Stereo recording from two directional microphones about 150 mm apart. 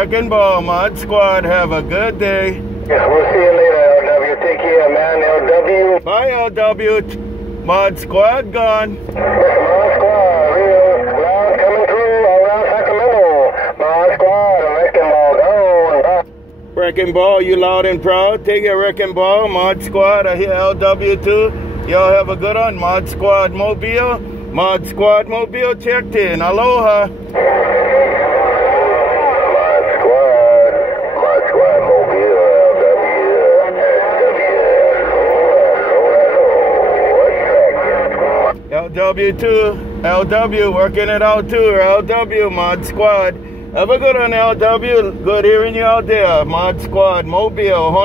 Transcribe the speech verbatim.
Wrecking Ball, Mod Squad, have a good day. Yeah, we'll see you later, L W. Take care, man. L W. Bye, L W. Mod Squad gone. Mod Squad, real loud coming through all around Sacramento. Mod Squad, Wrecking Ball gone. Bye. Wrecking Ball, you loud and proud. Take your Wrecking Ball, Mod Squad. I hear L W too. Y'all have a good one. Mod Squad Mobile. Mod Squad Mobile checked in. Aloha. L W two, L W working it out too, L W, Mod Squad. Have a good one, L W. Good hearing you out there, Mod Squad, Mobile.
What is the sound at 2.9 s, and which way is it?
Speech, 20° left (ahead or behind).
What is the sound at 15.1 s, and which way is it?
Radio, 25° left (ahead or behind).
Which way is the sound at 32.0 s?
20° left (ahead or behind).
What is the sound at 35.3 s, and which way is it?
Radio, 25° left (ahead or behind).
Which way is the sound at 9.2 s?
20° left (ahead or behind).